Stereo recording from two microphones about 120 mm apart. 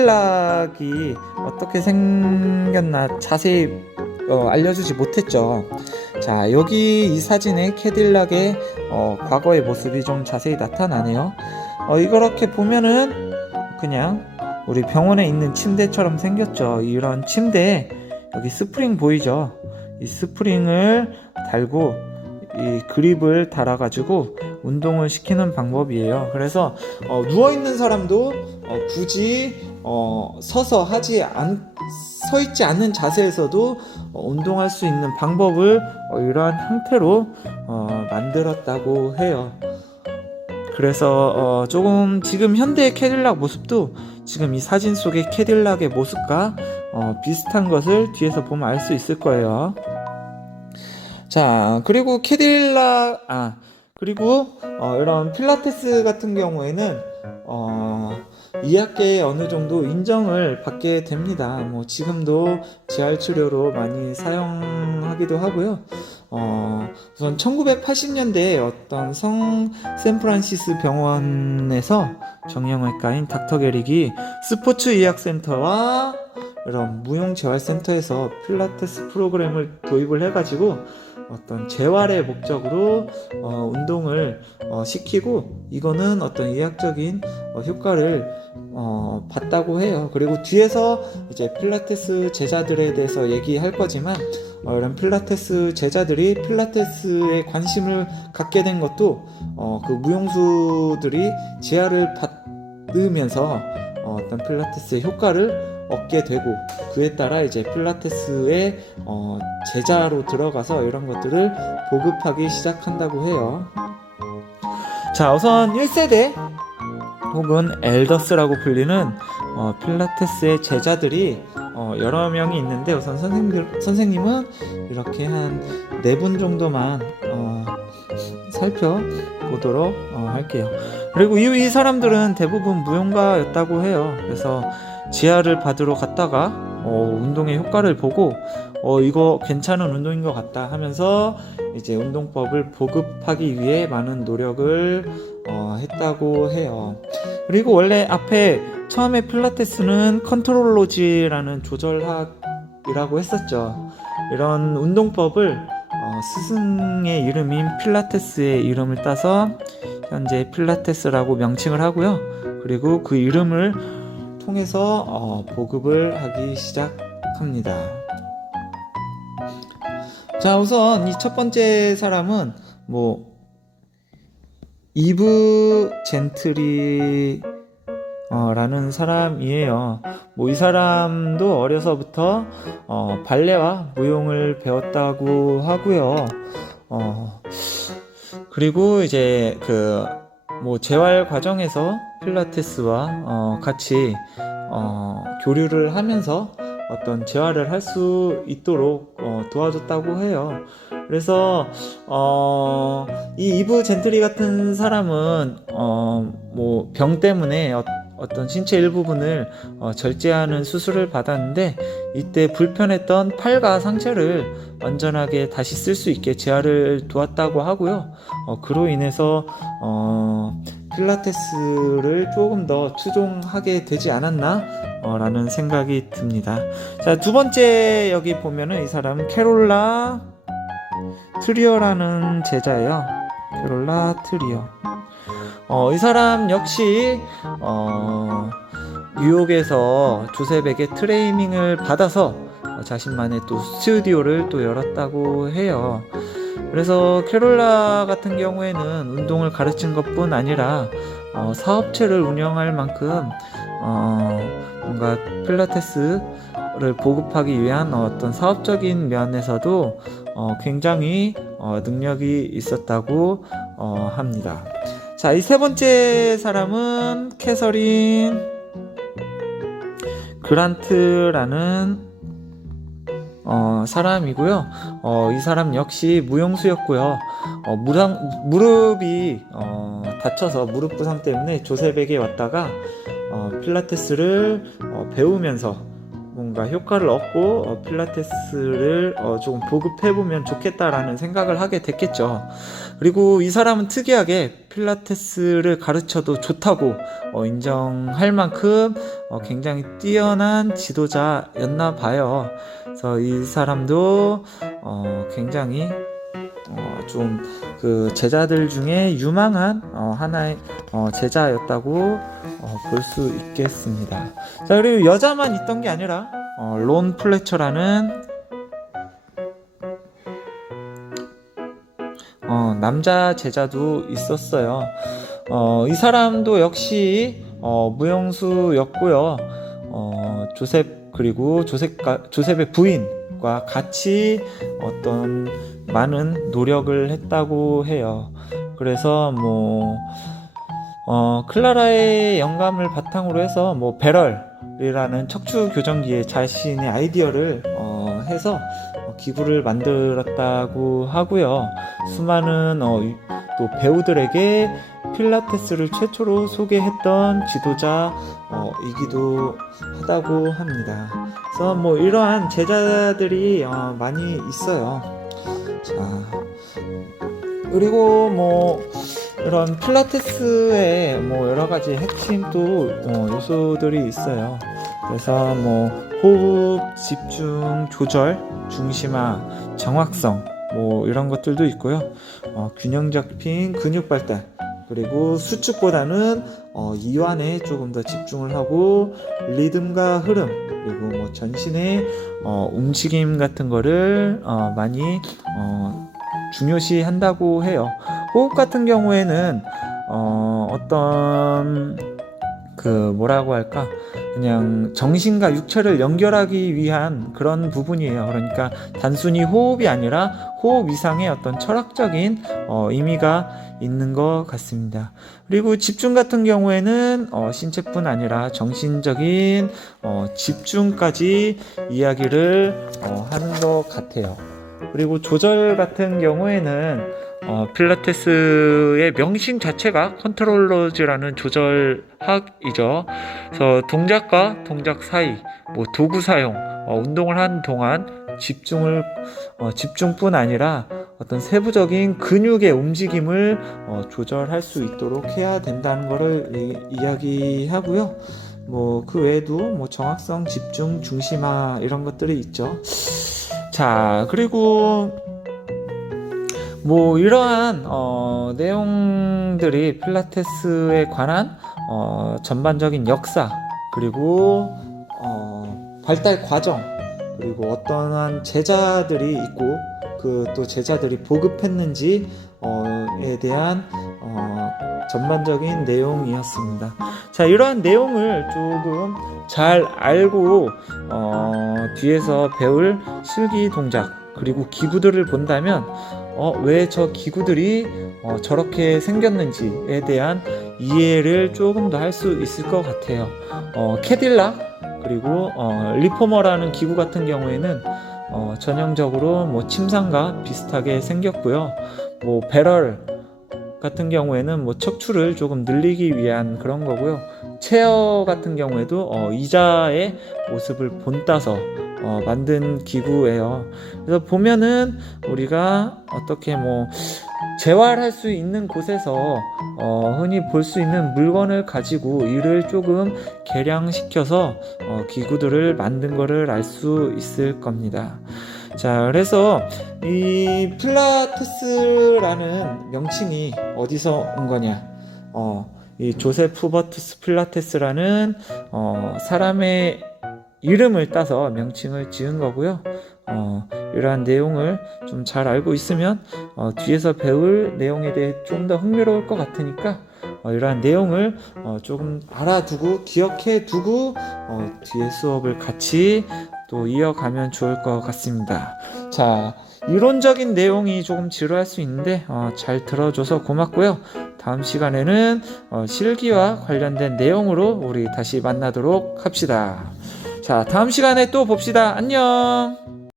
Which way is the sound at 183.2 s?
20° left (ahead or behind).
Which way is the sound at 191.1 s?
10° left (ahead or behind).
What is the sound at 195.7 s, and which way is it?
Speech, 35° left (ahead or behind).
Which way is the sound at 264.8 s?
20° left (ahead or behind).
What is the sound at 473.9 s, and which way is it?
Music, centre (ahead or behind).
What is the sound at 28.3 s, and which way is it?
Speech, centre (ahead or behind).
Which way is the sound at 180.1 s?
15° left (ahead or behind).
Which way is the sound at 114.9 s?
5° left (ahead or behind).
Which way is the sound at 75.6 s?
25° left (ahead or behind).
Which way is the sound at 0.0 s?
25° left (ahead or behind).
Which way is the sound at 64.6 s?
Centre (ahead or behind).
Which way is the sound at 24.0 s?
15° left (ahead or behind).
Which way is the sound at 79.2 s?
20° left (ahead or behind).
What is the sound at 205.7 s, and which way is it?
Speech, 10° right (ahead or behind).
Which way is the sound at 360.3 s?
20° left (ahead or behind).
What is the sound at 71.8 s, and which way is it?
Speech, 25° left (ahead or behind).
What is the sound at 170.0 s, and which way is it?
Speech, 35° left (ahead or behind).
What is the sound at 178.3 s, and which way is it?
Mantra, 25° left (ahead or behind).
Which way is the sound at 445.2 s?
30° left (ahead or behind).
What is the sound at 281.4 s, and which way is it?
Speech, 20° left (ahead or behind).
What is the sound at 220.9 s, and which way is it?
Speech, 30° left (ahead or behind).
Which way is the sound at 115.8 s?
20° left (ahead or behind).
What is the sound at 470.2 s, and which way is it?
Speech, 30° left (ahead or behind).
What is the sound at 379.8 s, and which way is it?
Music, 15° left (ahead or behind).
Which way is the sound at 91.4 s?
45° left (ahead or behind).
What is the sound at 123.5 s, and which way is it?
Speech, 35° left (ahead or behind).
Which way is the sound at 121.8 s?
15° left (ahead or behind).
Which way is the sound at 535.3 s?
25° left (ahead or behind).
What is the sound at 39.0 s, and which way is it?
Speech, 25° left (ahead or behind).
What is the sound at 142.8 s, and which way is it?
Speech, 15° left (ahead or behind).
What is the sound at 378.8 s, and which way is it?
Speech, 5° left (ahead or behind).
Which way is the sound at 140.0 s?
15° left (ahead or behind).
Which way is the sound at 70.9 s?
30° left (ahead or behind).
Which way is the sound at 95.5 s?
30° left (ahead or behind).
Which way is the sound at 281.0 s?
30° left (ahead or behind).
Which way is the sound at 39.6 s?
Centre (ahead or behind).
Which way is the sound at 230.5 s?
Centre (ahead or behind).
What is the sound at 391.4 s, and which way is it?
Speech, 25° left (ahead or behind).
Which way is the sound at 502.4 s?
5° right (ahead or behind).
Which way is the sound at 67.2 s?
40° left (ahead or behind).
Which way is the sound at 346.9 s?
25° left (ahead or behind).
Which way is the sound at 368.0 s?
20° left (ahead or behind).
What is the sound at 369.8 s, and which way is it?
Music, 20° left (ahead or behind).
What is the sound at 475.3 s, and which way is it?
Speech, 30° left (ahead or behind).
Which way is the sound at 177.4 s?
Centre (ahead or behind).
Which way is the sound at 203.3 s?
20° left (ahead or behind).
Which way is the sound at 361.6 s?
20° left (ahead or behind).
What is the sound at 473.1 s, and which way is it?
Speech, 30° left (ahead or behind).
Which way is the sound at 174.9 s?
30° left (ahead or behind).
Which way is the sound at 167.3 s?
35° left (ahead or behind).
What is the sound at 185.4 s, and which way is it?
Mantra, 25° left (ahead or behind).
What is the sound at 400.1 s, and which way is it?
Speech, 15° right (ahead or behind).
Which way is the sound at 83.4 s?
30° left (ahead or behind).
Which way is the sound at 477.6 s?
5° left (ahead or behind).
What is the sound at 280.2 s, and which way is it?
Speech, 15° left (ahead or behind).